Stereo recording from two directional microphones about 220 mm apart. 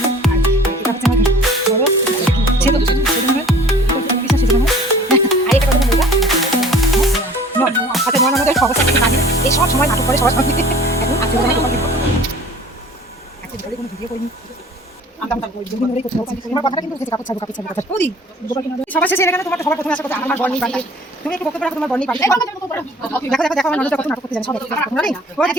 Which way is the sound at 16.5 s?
20° left (ahead or behind).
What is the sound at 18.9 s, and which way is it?
Speech, 10° left (ahead or behind).